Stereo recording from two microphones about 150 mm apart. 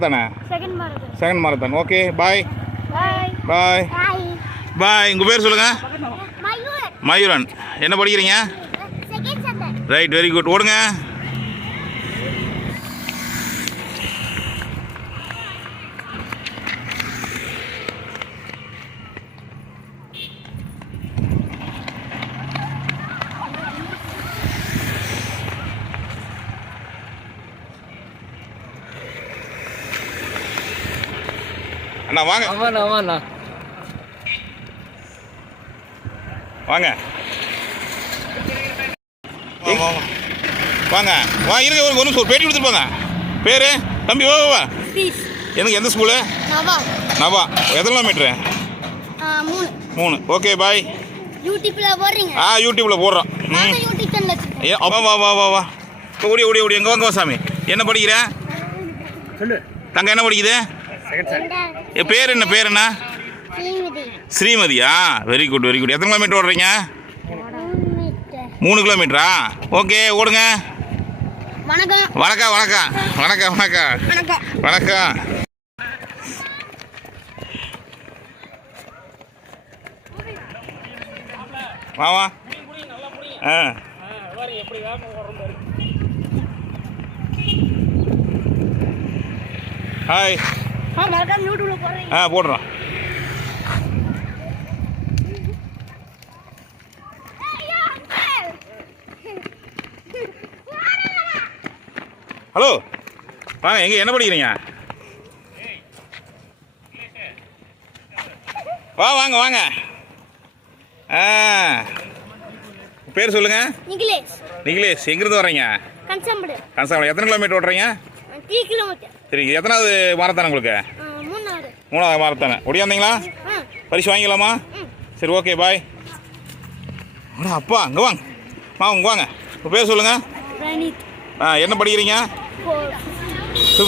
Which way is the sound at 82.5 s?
40° right (ahead or behind).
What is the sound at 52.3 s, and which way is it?
Speech, 5° left (ahead or behind).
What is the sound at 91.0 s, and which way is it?
Speech, 75° right (ahead or behind).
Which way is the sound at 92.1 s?
15° left (ahead or behind).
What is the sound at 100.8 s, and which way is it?
Children playing, 90° right.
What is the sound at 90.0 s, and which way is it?
Speech, 10° left (ahead or behind).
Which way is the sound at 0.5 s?
15° right (ahead or behind).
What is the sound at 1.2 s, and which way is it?
Speech, centre (ahead or behind).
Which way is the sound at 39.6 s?
5° left (ahead or behind).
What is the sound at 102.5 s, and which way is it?
Speech, 15° left (ahead or behind).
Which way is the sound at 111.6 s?
5° left (ahead or behind).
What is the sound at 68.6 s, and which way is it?
A man's voice, centre (ahead or behind).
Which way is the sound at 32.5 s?
25° right (ahead or behind).